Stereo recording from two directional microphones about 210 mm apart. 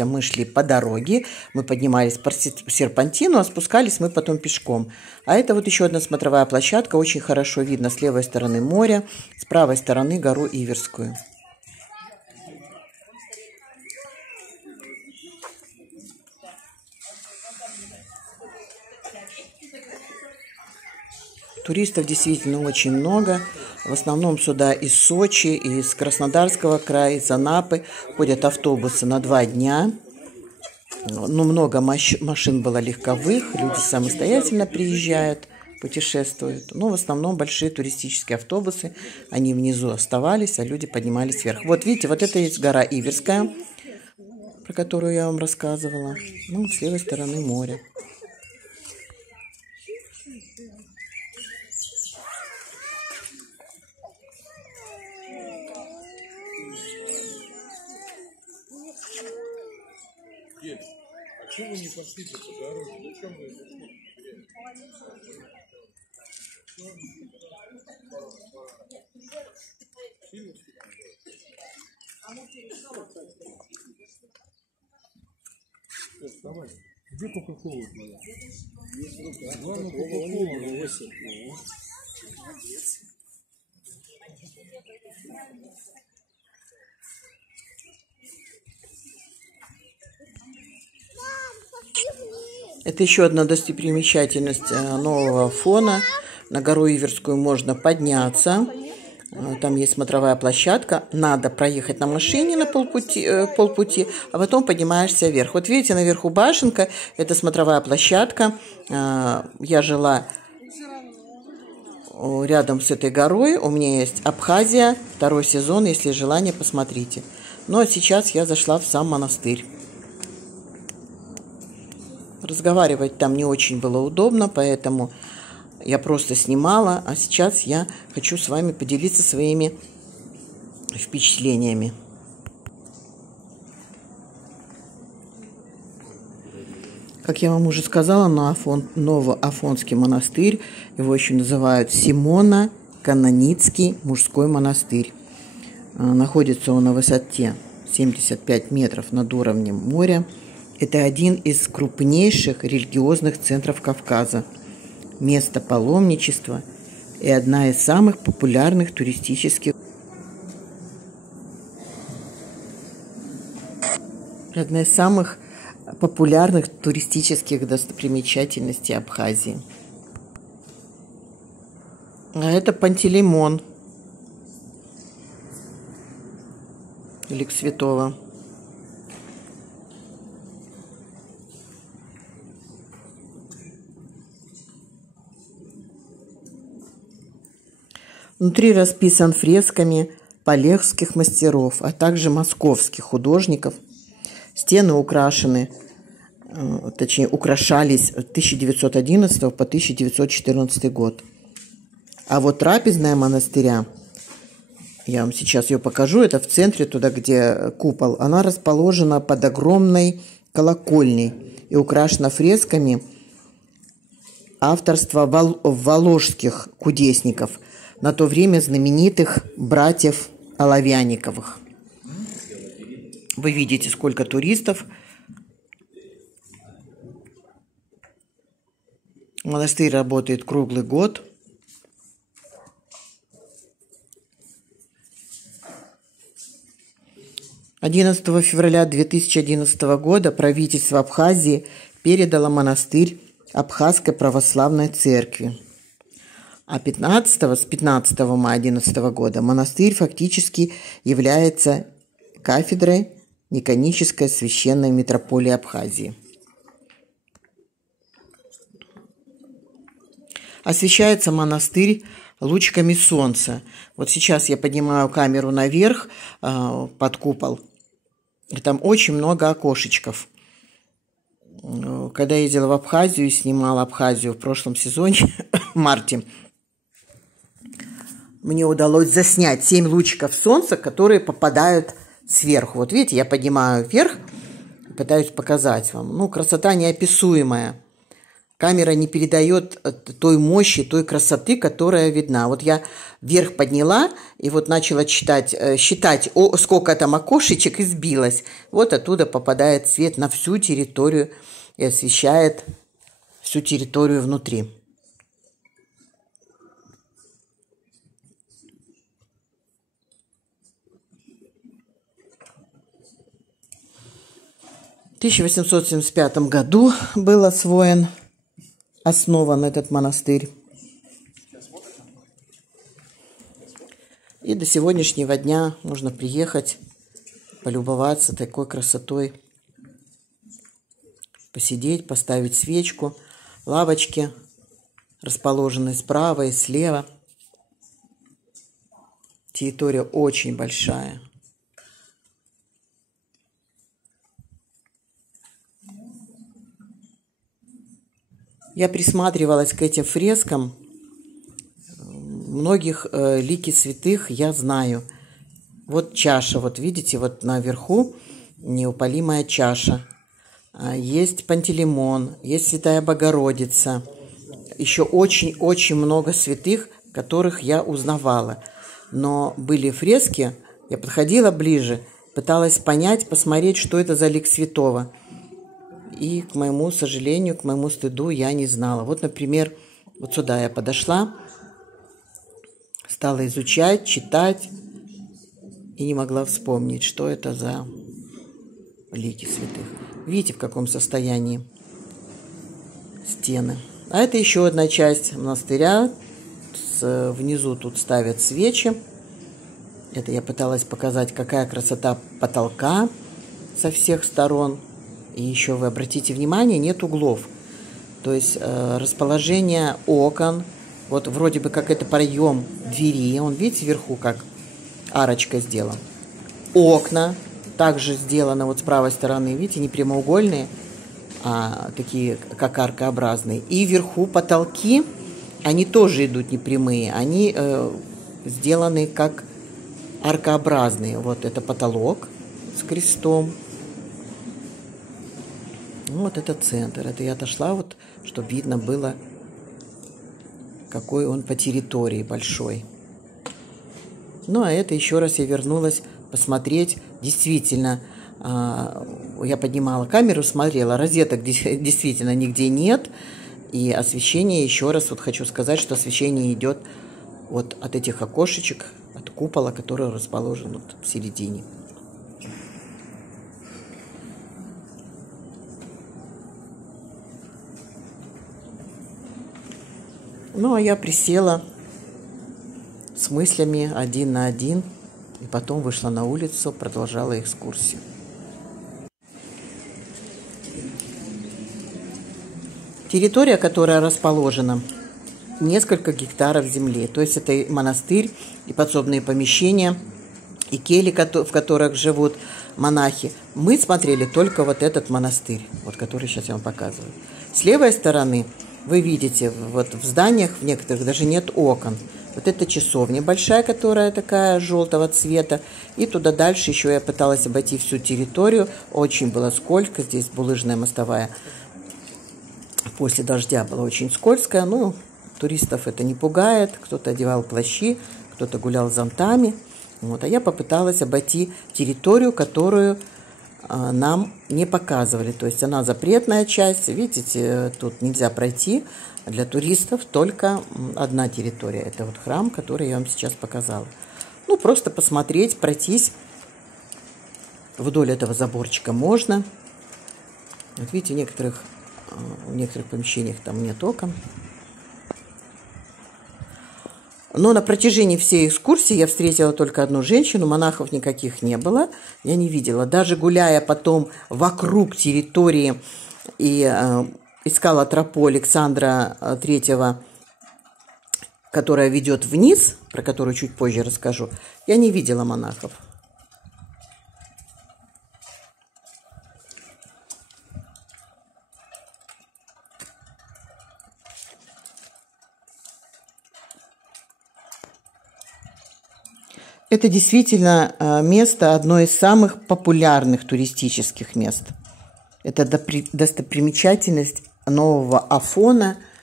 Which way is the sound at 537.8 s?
5° right (ahead or behind).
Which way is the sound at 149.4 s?
15° right (ahead or behind).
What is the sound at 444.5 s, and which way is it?
Speech, centre (ahead or behind).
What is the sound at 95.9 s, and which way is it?
Speech, 20° left (ahead or behind).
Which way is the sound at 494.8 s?
5° right (ahead or behind).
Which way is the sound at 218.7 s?
15° right (ahead or behind).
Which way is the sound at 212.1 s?
20° right (ahead or behind).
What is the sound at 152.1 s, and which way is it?
Speech, 25° left (ahead or behind).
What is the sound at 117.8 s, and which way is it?
Speech, 5° right (ahead or behind).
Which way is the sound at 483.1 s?
5° right (ahead or behind).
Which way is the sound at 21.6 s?
Centre (ahead or behind).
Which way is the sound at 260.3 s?
5° right (ahead or behind).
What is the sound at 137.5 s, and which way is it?
A man's voice, 5° right (ahead or behind).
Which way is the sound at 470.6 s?
10° right (ahead or behind).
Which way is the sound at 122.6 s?
5° right (ahead or behind).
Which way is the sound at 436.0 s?
Centre (ahead or behind).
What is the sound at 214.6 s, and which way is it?
A woman's voice, 15° right (ahead or behind).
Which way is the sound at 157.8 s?
10° right (ahead or behind).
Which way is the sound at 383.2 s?
5° right (ahead or behind).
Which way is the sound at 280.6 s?
5° right (ahead or behind).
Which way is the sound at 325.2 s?
5° right (ahead or behind).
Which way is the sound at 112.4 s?
5° right (ahead or behind).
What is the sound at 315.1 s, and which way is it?
Speech, 5° right (ahead or behind).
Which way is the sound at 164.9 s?
5° right (ahead or behind).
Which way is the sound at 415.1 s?
Centre (ahead or behind).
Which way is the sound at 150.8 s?
15° right (ahead or behind).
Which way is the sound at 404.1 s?
Centre (ahead or behind).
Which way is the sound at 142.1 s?
Centre (ahead or behind).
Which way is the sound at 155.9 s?
Centre (ahead or behind).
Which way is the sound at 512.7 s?
5° right (ahead or behind).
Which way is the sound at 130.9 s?
5° right (ahead or behind).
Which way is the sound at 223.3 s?
30° left (ahead or behind).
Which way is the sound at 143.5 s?
15° right (ahead or behind).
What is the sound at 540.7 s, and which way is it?
Speech, 5° right (ahead or behind).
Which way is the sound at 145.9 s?
15° right (ahead or behind).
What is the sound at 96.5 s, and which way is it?
Speech, centre (ahead or behind).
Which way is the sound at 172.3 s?
5° right (ahead or behind).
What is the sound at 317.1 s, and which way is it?
Speech, 15° left (ahead or behind).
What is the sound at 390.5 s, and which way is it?
Speech, centre (ahead or behind).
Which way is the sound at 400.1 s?
5° right (ahead or behind).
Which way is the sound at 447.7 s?
Centre (ahead or behind).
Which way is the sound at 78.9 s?
50° right (ahead or behind).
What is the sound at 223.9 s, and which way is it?
Speech, 5° right (ahead or behind).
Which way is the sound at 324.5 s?
5° right (ahead or behind).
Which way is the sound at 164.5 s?
10° right (ahead or behind).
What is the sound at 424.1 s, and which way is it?
Speech, centre (ahead or behind).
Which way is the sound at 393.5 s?
5° right (ahead or behind).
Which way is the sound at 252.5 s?
15° right (ahead or behind).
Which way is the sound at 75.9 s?
55° right (ahead or behind).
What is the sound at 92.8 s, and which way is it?
Speech, centre (ahead or behind).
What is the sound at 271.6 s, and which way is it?
Speech, centre (ahead or behind).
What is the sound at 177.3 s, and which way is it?
Speech, 5° right (ahead or behind).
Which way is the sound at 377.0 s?
5° right (ahead or behind).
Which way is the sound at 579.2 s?
Centre (ahead or behind).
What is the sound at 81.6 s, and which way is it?
Mouse, 15° right (ahead or behind).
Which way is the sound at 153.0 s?
15° right (ahead or behind).